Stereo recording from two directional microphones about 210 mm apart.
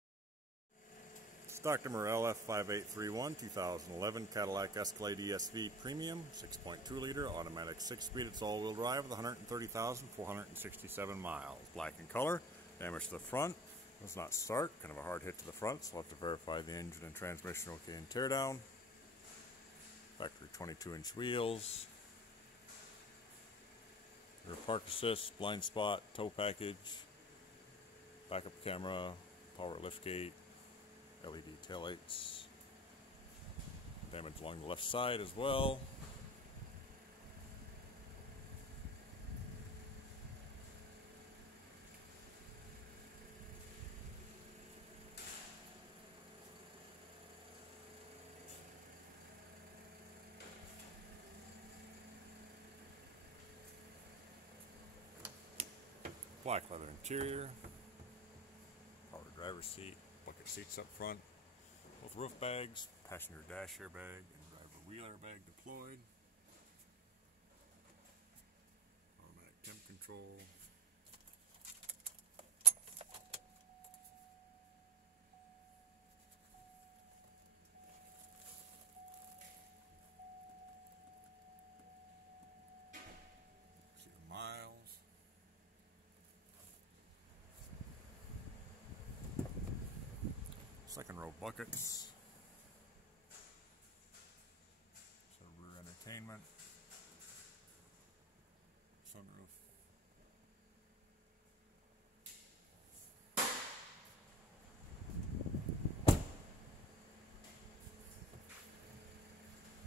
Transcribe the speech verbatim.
It's Doctor Morrell, F five eight three one, two thousand eleven Cadillac Escalade E S V Premium, six point two liter, automatic six-speed. It's all-wheel drive with one hundred thirty thousand four hundred sixty-seven miles. Black in color, damage to the front, does not start, kind of a hard hit to the front, so I'll have to verify the engine and transmission okay in teardown. Factory twenty-two inch wheels. Rear park assist, blind spot, tow package, backup camera, power liftgate, L E D taillights, damage along the left side as well. Black leather interior, power driver's seat, bucket seats up front, both roof bags, passenger dash airbag, and driver wheel airbag deployed. Automatic temp control. See the miles. Second row buckets, so rear entertainment, sunroof,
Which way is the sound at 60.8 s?
45° left (ahead or behind).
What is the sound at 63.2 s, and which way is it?
Speech, 5° left (ahead or behind).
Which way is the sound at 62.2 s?
30° left (ahead or behind).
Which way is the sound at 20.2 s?
20° left (ahead or behind).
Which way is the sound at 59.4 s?
25° left (ahead or behind).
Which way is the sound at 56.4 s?
30° right (ahead or behind).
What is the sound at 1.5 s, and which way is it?
Speech, 15° right (ahead or behind).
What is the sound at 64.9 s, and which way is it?
Speech, 30° right (ahead or behind).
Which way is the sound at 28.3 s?
25° left (ahead or behind).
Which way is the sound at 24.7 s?
25° left (ahead or behind).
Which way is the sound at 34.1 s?
25° left (ahead or behind).